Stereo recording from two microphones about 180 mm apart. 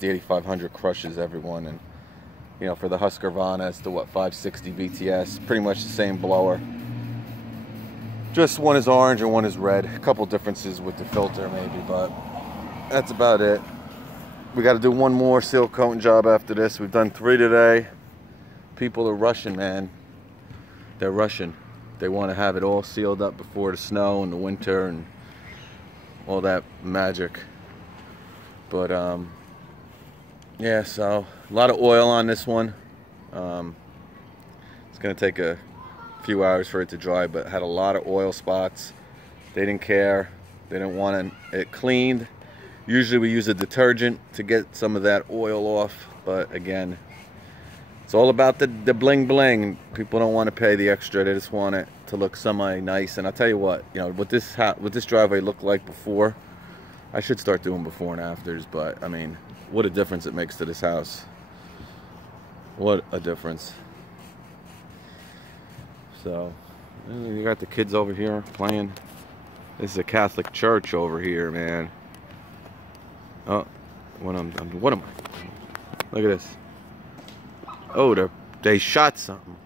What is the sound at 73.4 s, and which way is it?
Speech, 10° right (ahead or behind).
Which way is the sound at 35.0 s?
5° right (ahead or behind).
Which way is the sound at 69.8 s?
10° right (ahead or behind).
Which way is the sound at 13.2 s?
20° right (ahead or behind).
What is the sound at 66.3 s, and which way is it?
Speech, 30° right (ahead or behind).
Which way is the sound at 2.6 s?
10° right (ahead or behind).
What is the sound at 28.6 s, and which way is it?
Speech, 15° right (ahead or behind).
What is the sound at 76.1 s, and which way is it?
Speech, 15° right (ahead or behind).